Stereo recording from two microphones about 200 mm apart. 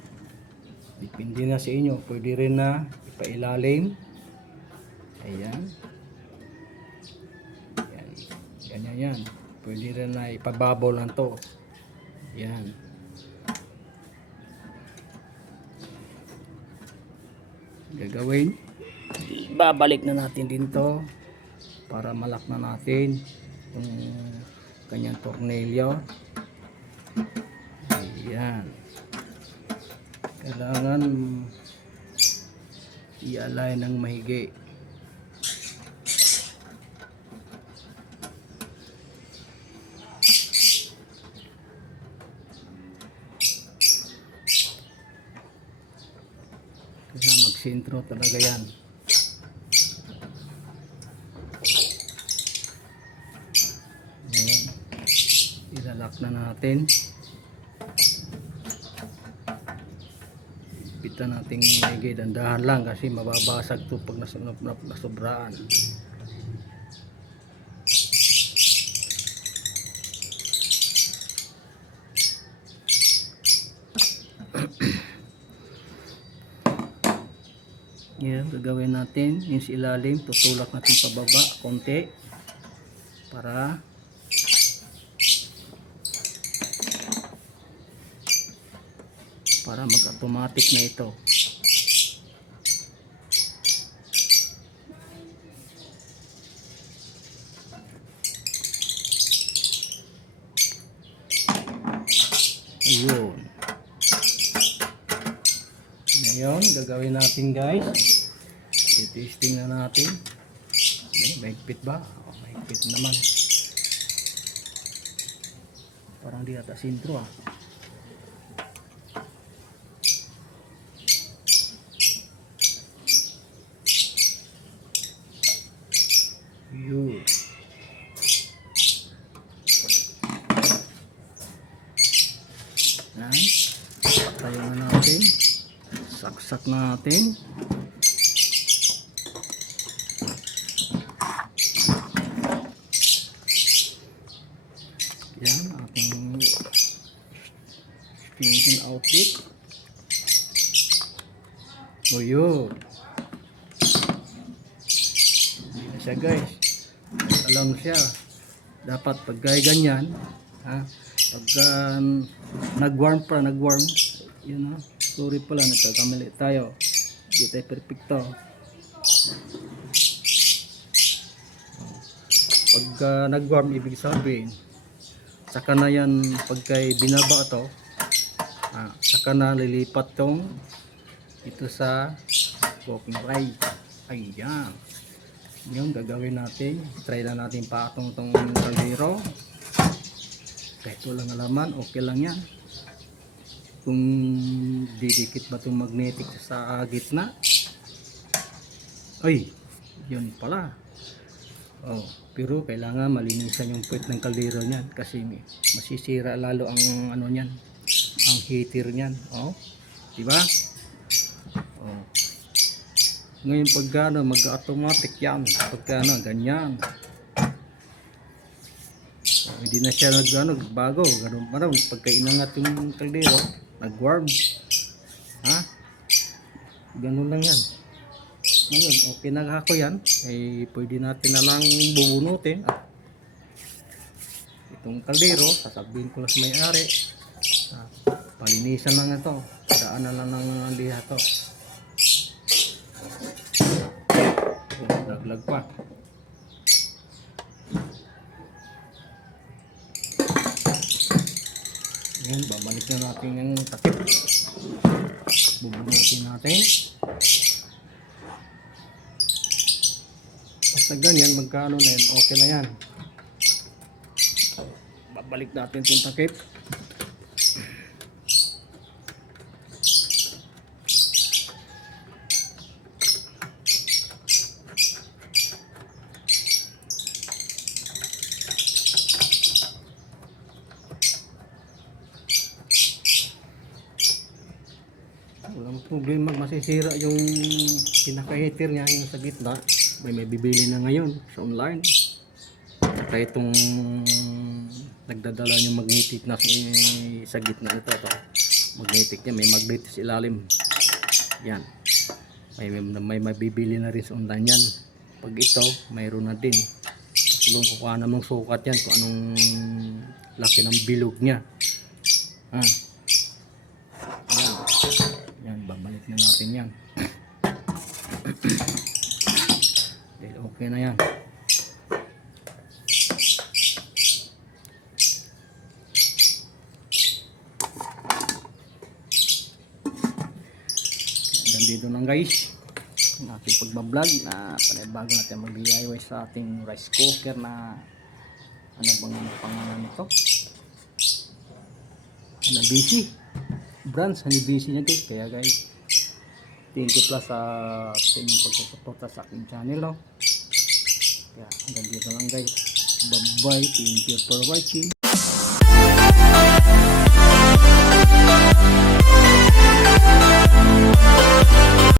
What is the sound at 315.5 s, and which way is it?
Dishes, 55° right (ahead or behind).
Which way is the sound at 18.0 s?
60° right (ahead or behind).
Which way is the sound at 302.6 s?
60° right (ahead or behind).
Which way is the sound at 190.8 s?
55° right (ahead or behind).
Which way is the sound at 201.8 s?
60° right (ahead or behind).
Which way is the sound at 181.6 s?
55° right (ahead or behind).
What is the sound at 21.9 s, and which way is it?
Speech, 50° right (ahead or behind).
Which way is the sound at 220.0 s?
60° right (ahead or behind).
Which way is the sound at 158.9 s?
60° right (ahead or behind).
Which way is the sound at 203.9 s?
55° right (ahead or behind).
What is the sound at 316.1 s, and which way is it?
Bird, 55° right (ahead or behind).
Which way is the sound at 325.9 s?
35° left (ahead or behind).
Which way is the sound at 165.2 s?
45° right (ahead or behind).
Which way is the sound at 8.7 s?
50° right (ahead or behind).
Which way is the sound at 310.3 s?
60° right (ahead or behind).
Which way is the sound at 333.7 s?
20° right (ahead or behind).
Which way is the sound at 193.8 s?
55° right (ahead or behind).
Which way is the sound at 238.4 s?
60° right (ahead or behind).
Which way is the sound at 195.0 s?
60° right (ahead or behind).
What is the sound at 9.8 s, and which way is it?
Speech, 50° right (ahead or behind).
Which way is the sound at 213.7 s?
60° right (ahead or behind).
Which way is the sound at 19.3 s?
25° right (ahead or behind).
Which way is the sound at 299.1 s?
60° right (ahead or behind).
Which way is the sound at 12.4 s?
55° right (ahead or behind).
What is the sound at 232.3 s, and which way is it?
Speech, 60° right (ahead or behind).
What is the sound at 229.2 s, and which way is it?
Speech, 50° right (ahead or behind).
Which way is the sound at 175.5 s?
60° right (ahead or behind).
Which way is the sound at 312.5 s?
50° right (ahead or behind).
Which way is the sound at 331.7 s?
60° right (ahead or behind).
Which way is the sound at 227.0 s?
50° right (ahead or behind).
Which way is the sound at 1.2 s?
45° right (ahead or behind).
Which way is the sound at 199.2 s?
60° right (ahead or behind).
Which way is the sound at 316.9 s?
60° right (ahead or behind).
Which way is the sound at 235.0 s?
60° right (ahead or behind).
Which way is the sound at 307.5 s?
55° right (ahead or behind).